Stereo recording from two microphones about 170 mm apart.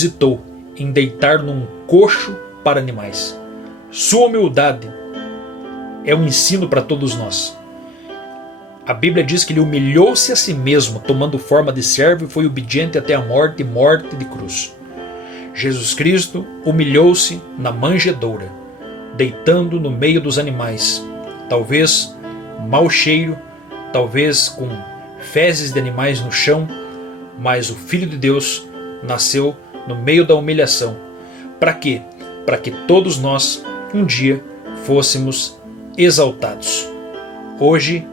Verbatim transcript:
hesitou em deitar num coxo para animais. Sua humildade é um ensino para todos nós. A Bíblia diz que ele humilhou-se a si mesmo, tomando forma de servo, e foi obediente até a morte e morte de cruz. Jesus Cristo humilhou-se na manjedoura, deitando no meio dos animais, talvez mau cheiro, talvez com fezes de animais no chão, mas o Filho de Deus nasceu no meio da humilhação. Para quê? Para que todos nós um dia fôssemos exaltados. Hoje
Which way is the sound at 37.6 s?
50° left (ahead or behind).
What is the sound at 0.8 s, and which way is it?
Speech, 50° left (ahead or behind).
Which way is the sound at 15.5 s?
55° left (ahead or behind).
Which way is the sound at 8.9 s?
50° left (ahead or behind).